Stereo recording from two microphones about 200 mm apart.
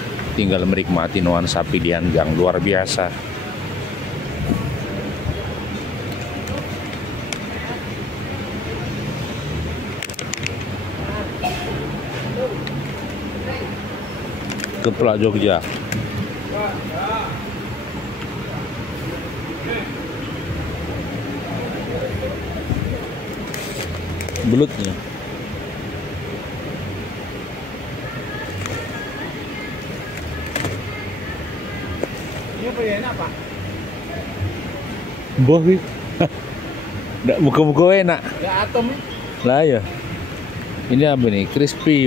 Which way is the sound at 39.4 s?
20° left (ahead or behind).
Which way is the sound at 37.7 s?
15° left (ahead or behind).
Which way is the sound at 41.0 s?
25° left (ahead or behind).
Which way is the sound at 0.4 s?
20° left (ahead or behind).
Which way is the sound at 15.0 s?
30° left (ahead or behind).